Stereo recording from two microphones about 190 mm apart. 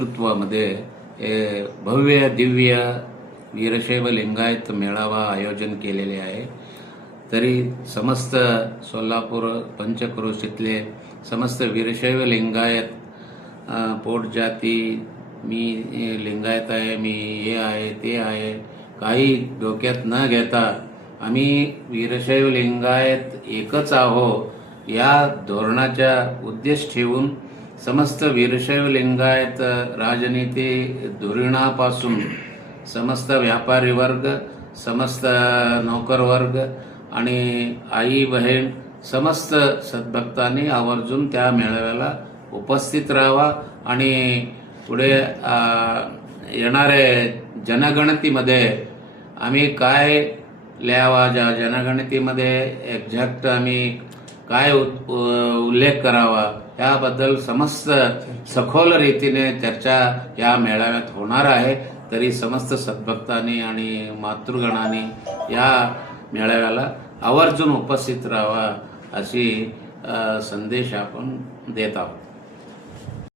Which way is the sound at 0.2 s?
15° right (ahead or behind).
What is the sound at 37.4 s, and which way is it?
Speech, 15° right (ahead or behind).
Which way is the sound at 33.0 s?
15° right (ahead or behind).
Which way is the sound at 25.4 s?
15° right (ahead or behind).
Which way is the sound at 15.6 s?
15° right (ahead or behind).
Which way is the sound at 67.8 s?
15° right (ahead or behind).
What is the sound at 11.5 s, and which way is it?
Speech, 20° right (ahead or behind).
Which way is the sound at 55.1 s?
15° right (ahead or behind).